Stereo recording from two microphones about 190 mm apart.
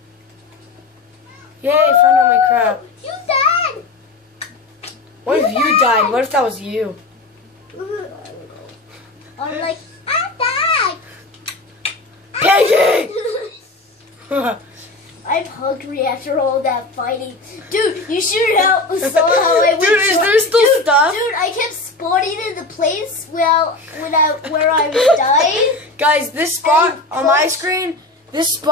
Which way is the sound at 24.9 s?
Centre (ahead or behind).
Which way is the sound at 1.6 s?
10° right (ahead or behind).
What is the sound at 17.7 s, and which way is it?
A woman's voice, 45° left (ahead or behind).